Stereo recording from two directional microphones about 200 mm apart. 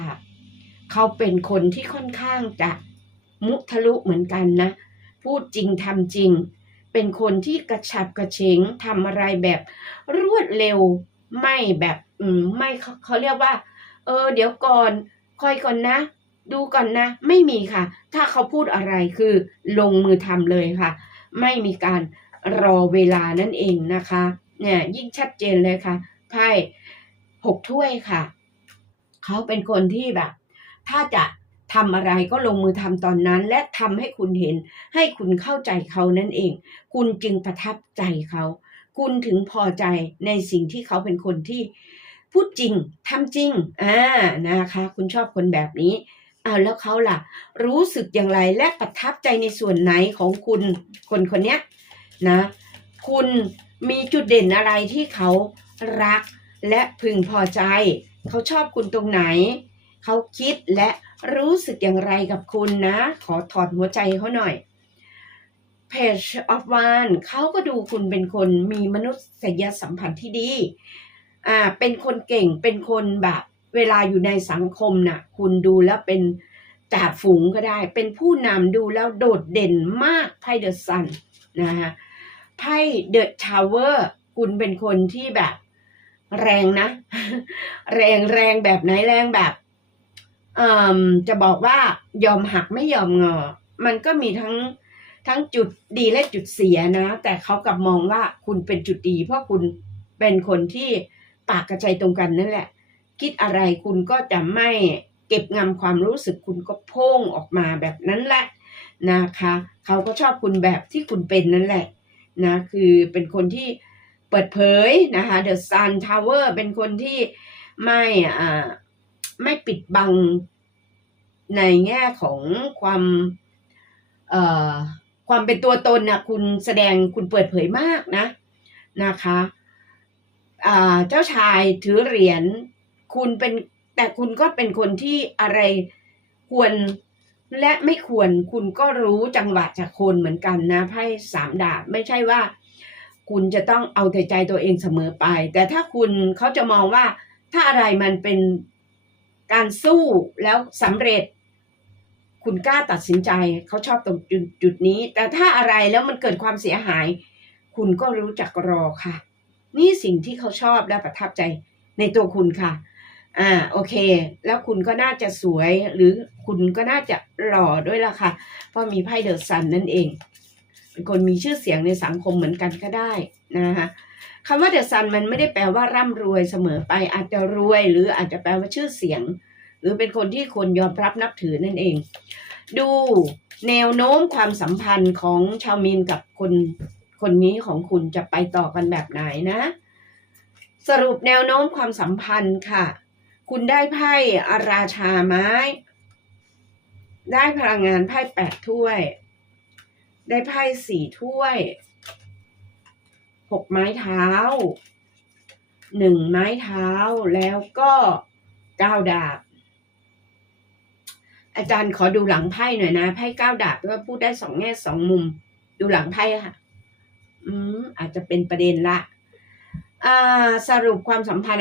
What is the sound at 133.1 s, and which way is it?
Speech, 45° left (ahead or behind).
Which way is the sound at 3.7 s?
40° left (ahead or behind).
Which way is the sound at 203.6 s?
45° left (ahead or behind).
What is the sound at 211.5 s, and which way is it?
A woman's voice, 45° left (ahead or behind).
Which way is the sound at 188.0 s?
45° left (ahead or behind).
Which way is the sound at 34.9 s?
45° left (ahead or behind).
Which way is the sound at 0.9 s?
45° left (ahead or behind).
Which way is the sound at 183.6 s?
45° left (ahead or behind).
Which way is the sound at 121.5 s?
45° left (ahead or behind).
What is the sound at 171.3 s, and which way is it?
A woman's voice, 45° left (ahead or behind).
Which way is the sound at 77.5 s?
45° left (ahead or behind).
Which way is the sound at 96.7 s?
45° left (ahead or behind).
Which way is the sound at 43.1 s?
45° left (ahead or behind).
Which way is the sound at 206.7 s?
45° left (ahead or behind).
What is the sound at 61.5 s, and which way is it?
Speech, 45° left (ahead or behind).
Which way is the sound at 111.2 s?
45° left (ahead or behind).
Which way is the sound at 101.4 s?
40° left (ahead or behind).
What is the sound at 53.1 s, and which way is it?
Speech, 45° left (ahead or behind).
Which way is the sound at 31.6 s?
40° left (ahead or behind).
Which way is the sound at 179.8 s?
50° left (ahead or behind).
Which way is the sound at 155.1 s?
50° left (ahead or behind).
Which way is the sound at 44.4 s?
45° left (ahead or behind).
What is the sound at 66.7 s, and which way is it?
Speech, 45° left (ahead or behind).